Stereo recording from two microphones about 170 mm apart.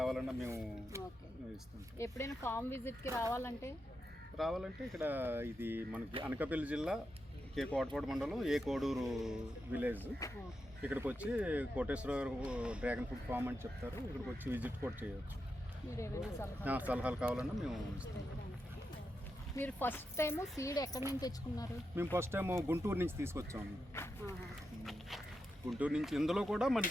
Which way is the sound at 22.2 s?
15° right (ahead or behind).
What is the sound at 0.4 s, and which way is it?
Speech, 15° right (ahead or behind).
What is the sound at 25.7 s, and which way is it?
Speech, 5° right (ahead or behind).